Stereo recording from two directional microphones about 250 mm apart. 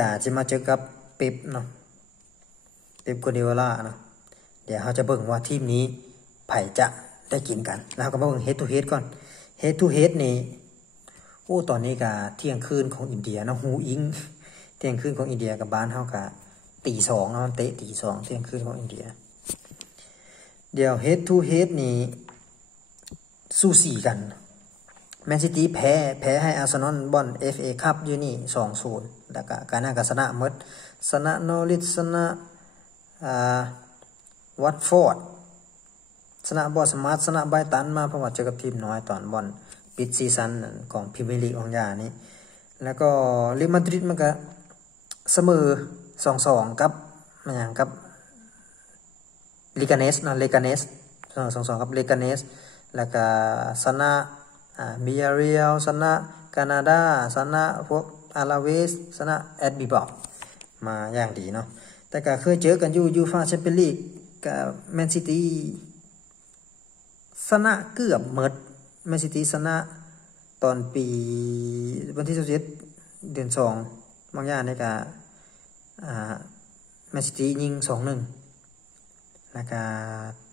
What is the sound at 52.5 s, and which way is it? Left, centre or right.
A woman's voice, centre.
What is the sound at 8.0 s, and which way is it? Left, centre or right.
A man's voice, centre.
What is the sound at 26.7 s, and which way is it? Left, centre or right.
A man's voice, centre.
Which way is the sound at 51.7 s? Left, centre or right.
Centre.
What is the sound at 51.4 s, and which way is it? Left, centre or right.
A woman's voice, centre.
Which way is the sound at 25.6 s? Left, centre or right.
Centre.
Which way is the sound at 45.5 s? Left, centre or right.
Centre.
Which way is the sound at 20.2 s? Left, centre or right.
Centre.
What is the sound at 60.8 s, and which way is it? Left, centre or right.
Speech, centre.